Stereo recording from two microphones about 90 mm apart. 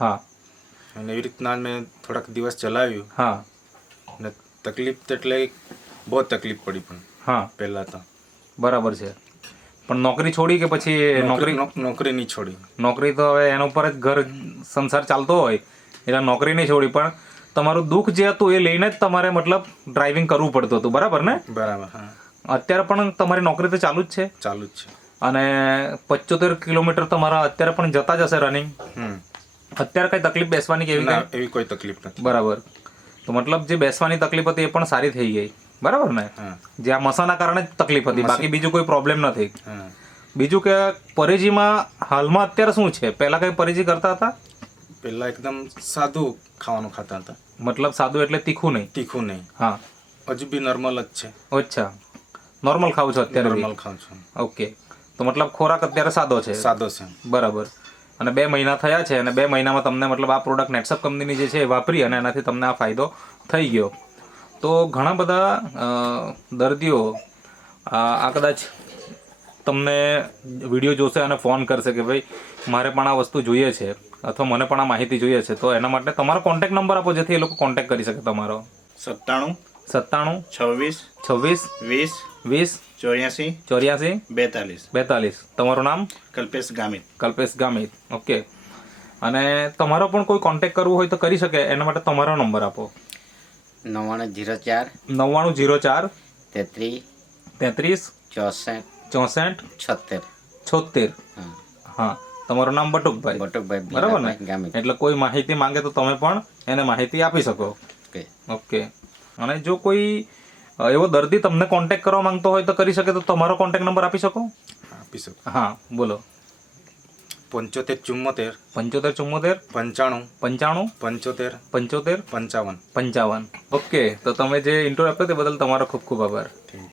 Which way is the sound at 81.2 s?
15° right (ahead or behind).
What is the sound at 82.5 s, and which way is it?
Speech, 15° right (ahead or behind).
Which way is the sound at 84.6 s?
5° right (ahead or behind).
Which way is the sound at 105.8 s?
40° left (ahead or behind).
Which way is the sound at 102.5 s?
40° left (ahead or behind).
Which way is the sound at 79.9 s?
15° right (ahead or behind).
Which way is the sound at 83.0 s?
Centre (ahead or behind).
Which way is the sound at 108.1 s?
5° right (ahead or behind).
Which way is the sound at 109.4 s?
5° left (ahead or behind).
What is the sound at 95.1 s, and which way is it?
Speech, 30° left (ahead or behind).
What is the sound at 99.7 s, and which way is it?
Speech, centre (ahead or behind).